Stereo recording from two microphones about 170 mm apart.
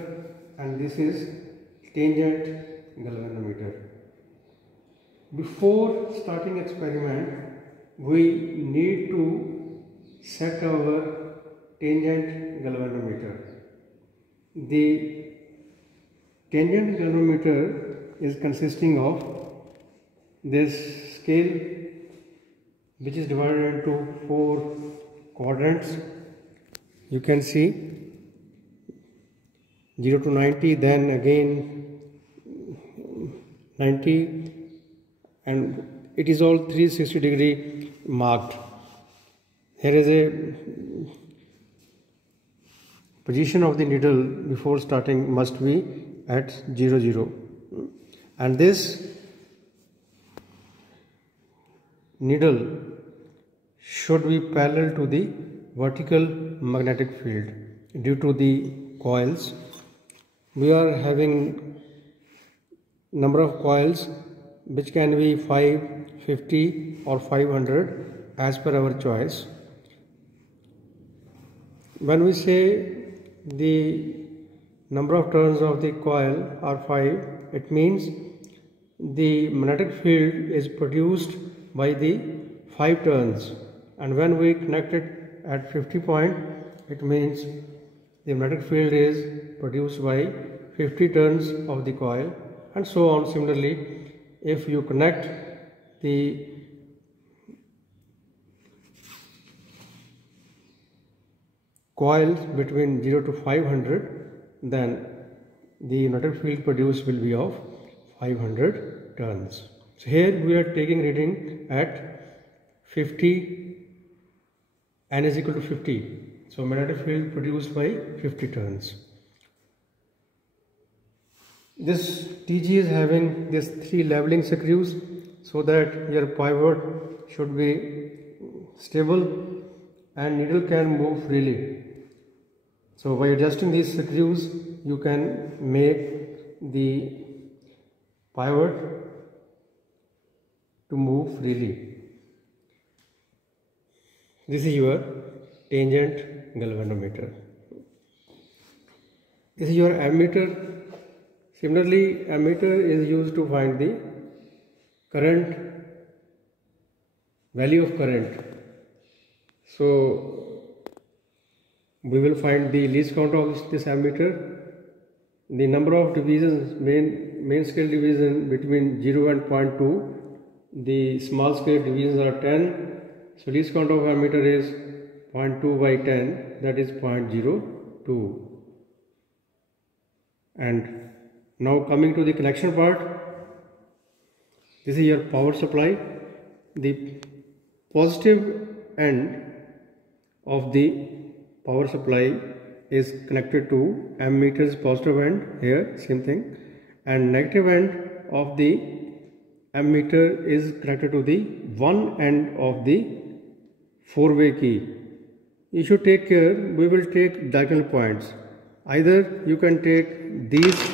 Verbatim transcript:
and this is tangent galvanometer. Before starting experiment, we need to set our tangent galvanometer. The tangent galvanometer is consisting of this scale, which is divided into four quadrants. You can see zero to ninety, then again ninety, and it is all three hundred sixty degree marked. Here is a position of the needle before starting must be at zero zero, and this needle should be parallel to the vertical magnetic field due to the coils. We are having number of coils which can be five, fifty or five hundred as per our choice. When we say the number of turns of the coil are five, it means the magnetic field is produced by the five turns, and when we connect it at fifty point, it means the magnetic field is produced by fifty turns of the coil, and so on. Similarly, if you connect the coils between zero to five hundred, then the magnetic field produced will be of five hundred turns. So here we are taking reading at fifty, n is equal to fifty. So magnetic field produced by fifty turns. This T G is having this three leveling screws so that your pivot should be stable and needle can move freely. So by adjusting these screws, you can make the pivot to move freely. This is your tangent galvanometer. This is your ammeter. Similarly, ammeter is used to find the current, value of current. So we will find the least count of this ammeter, the number of divisions, main, main scale division between zero and zero point two, the small scale divisions are ten, so least count of ammeter is zero point two by ten, that is zero point zero two. And now coming to the connection part, this is your power supply. The positive end of the power supply is connected to ammeter's positive end, here same thing, and negative end of the ammeter is connected to the one end of the four-way key. You should take care, we will take diagonal points. Either you can take these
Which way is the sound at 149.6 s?
40° right (ahead or behind).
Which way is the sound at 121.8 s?
20° right (ahead or behind).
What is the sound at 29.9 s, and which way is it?
A man's voice, 50° right (ahead or behind).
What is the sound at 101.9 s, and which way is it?
A man's voice, 30° right (ahead or behind).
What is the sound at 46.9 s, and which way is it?
A man's voice, 20° right (ahead or behind).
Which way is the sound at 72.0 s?
40° right (ahead or behind).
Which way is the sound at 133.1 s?
20° right (ahead or behind).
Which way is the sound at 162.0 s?
70° right (ahead or behind).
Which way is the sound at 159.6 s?
75° right (ahead or behind).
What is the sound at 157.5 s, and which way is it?
Speech, 70° right (ahead or behind).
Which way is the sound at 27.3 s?
65° right (ahead or behind).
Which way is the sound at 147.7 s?
35° right (ahead or behind).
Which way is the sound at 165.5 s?
65° right (ahead or behind).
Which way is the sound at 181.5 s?
70° right (ahead or behind).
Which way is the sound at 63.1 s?
40° right (ahead or behind).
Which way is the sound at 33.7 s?
50° right (ahead or behind).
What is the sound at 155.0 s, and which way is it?
A man's voice, 65° right (ahead or behind).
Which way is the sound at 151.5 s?
75° right (ahead or behind).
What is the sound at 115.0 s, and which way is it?
A man's voice, 40° right (ahead or behind).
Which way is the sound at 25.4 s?
85° right.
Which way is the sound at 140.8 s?
20° right (ahead or behind).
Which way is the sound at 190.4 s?
75° right (ahead or behind).